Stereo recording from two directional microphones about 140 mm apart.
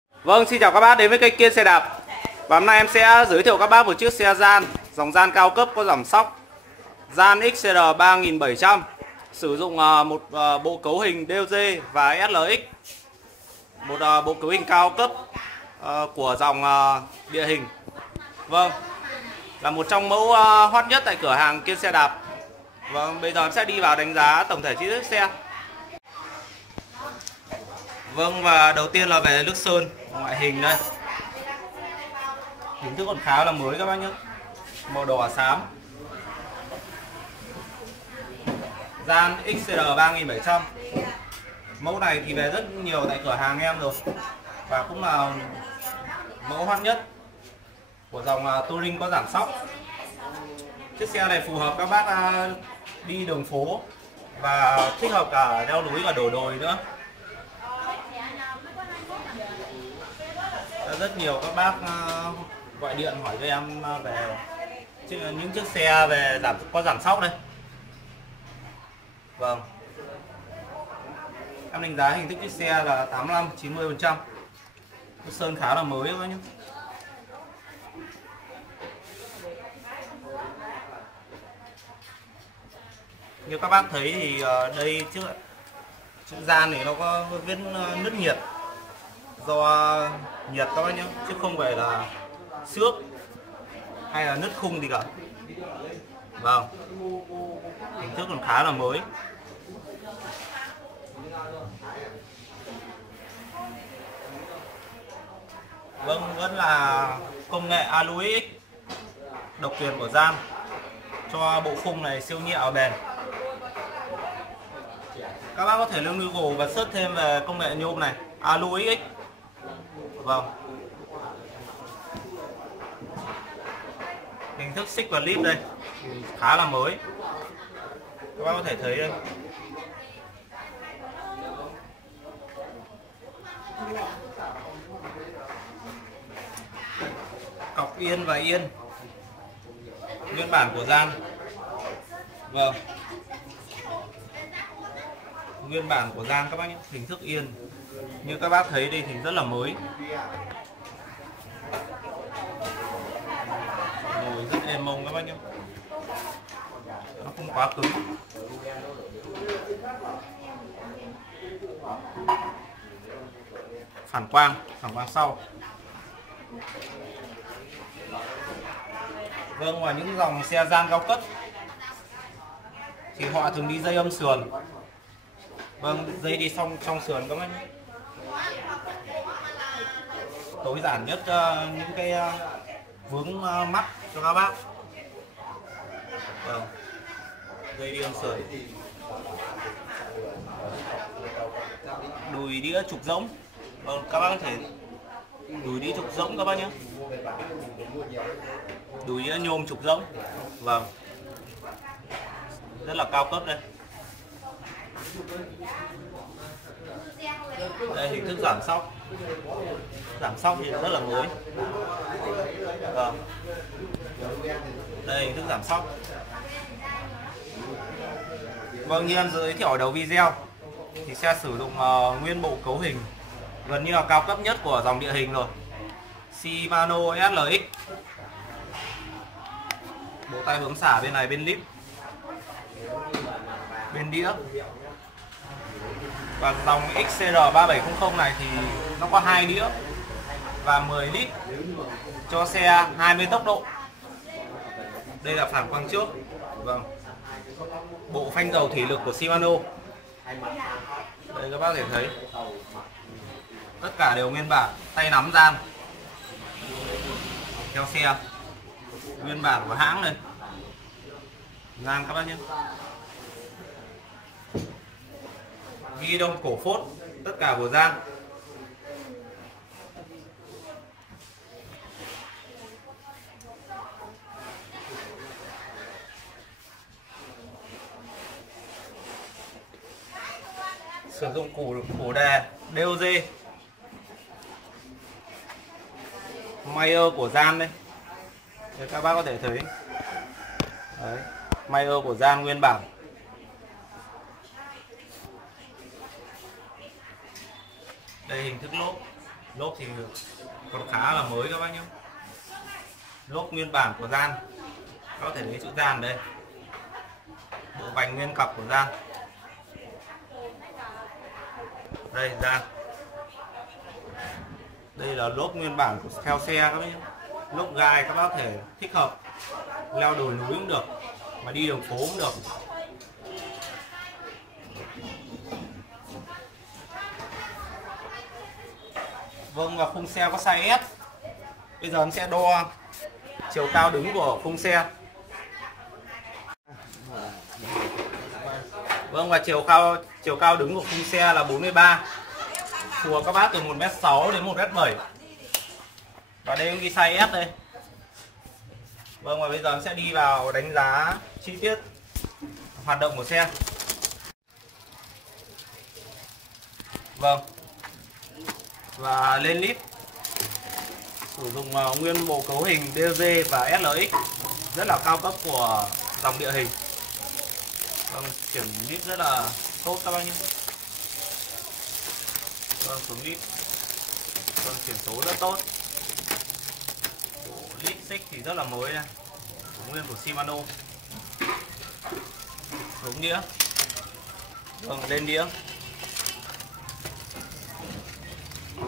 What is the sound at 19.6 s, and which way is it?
A man's voice, 5° right (ahead or behind).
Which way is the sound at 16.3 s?
Centre (ahead or behind).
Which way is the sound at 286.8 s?
10° left (ahead or behind).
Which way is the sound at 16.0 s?
20° right (ahead or behind).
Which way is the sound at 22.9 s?
5° right (ahead or behind).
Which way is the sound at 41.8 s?
5° left (ahead or behind).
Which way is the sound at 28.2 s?
30° right (ahead or behind).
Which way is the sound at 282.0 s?
5° left (ahead or behind).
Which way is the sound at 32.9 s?
Centre (ahead or behind).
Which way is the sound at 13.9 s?
Centre (ahead or behind).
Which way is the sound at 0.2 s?
Centre (ahead or behind).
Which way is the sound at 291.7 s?
Centre (ahead or behind).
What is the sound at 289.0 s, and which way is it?
A man's voice, centre (ahead or behind).